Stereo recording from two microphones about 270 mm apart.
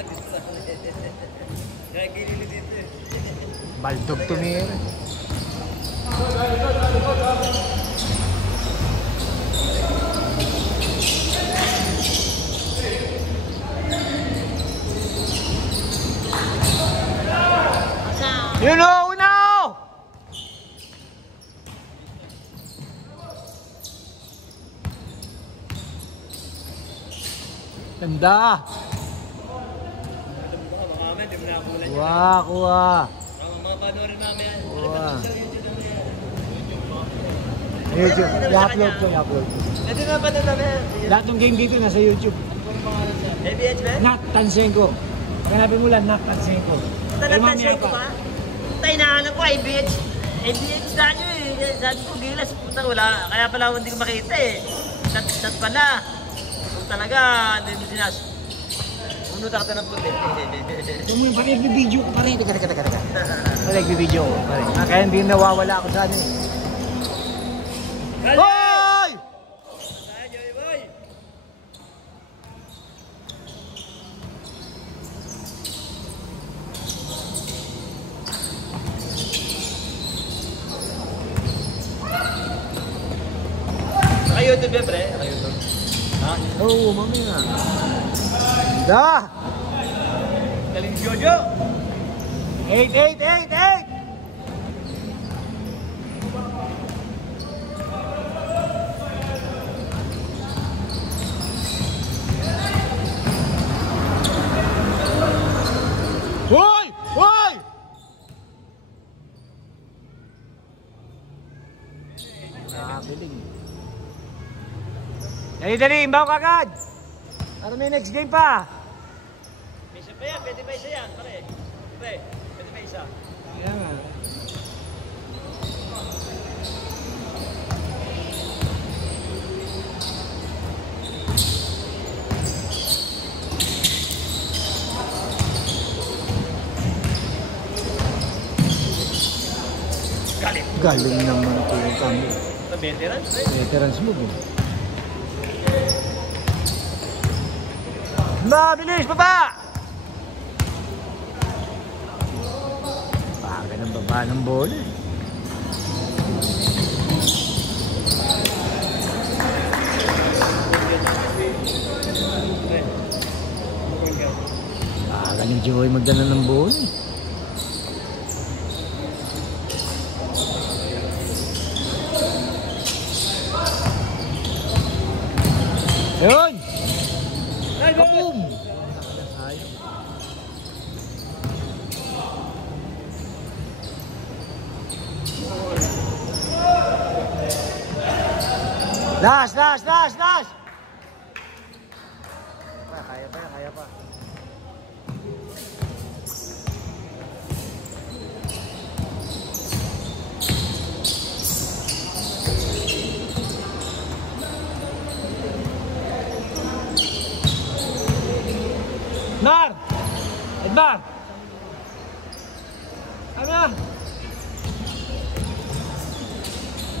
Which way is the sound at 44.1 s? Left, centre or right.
Right.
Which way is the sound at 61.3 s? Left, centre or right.
Right.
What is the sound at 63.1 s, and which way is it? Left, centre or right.
Speech, centre.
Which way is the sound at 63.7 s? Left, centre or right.
Centre.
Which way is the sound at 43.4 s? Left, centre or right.
Centre.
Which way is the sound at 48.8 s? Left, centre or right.
Centre.